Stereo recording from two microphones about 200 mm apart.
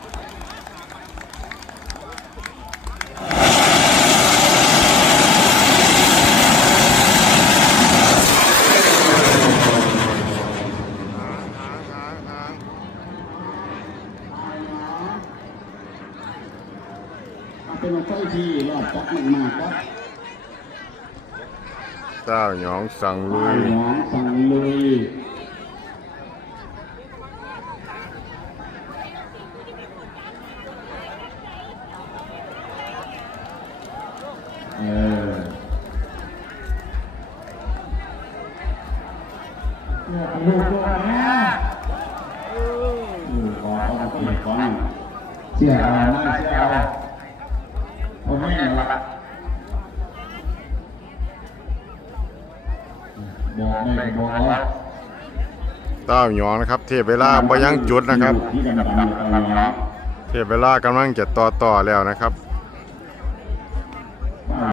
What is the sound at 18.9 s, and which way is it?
Snicker, 55° left (ahead or behind).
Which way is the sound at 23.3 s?
45° left (ahead or behind).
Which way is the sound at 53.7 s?
5° left (ahead or behind).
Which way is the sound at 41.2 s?
10° left (ahead or behind).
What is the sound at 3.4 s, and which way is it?
Vehicle, centre (ahead or behind).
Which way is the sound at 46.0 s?
5° left (ahead or behind).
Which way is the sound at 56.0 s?
Centre (ahead or behind).